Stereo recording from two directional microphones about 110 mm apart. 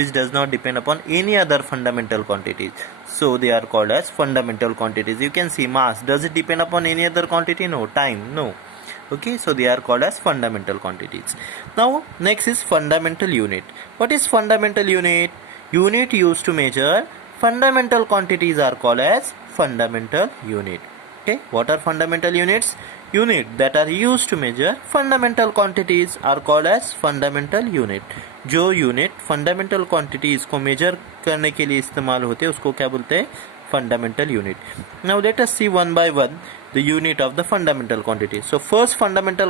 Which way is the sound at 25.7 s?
50° right (ahead or behind).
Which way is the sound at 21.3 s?
45° right (ahead or behind).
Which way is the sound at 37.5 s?
40° right (ahead or behind).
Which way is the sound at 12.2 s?
40° right (ahead or behind).